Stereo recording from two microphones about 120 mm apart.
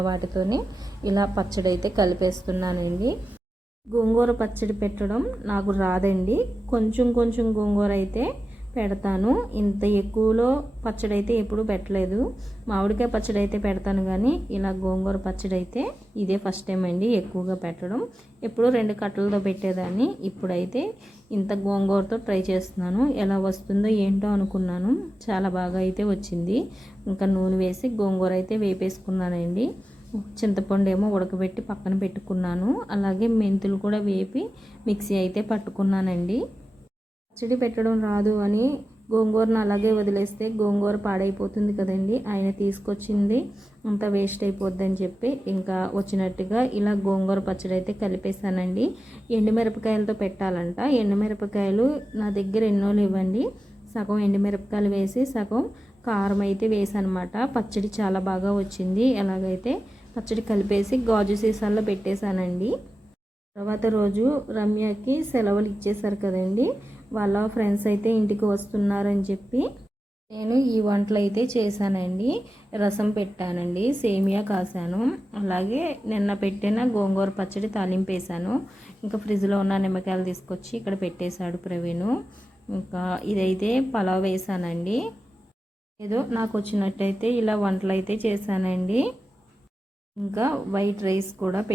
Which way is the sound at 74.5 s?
5° right (ahead or behind).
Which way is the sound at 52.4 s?
5° right (ahead or behind).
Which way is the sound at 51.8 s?
5° left (ahead or behind).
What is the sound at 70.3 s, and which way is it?
A woman's voice, 30° right (ahead or behind).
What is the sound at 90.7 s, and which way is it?
A woman's voice, 25° right (ahead or behind).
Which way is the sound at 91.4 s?
15° right (ahead or behind).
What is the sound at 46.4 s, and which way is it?
A woman's voice, 10° right (ahead or behind).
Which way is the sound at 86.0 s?
20° right (ahead or behind).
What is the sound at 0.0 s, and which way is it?
A woman's voice, 30° right (ahead or behind).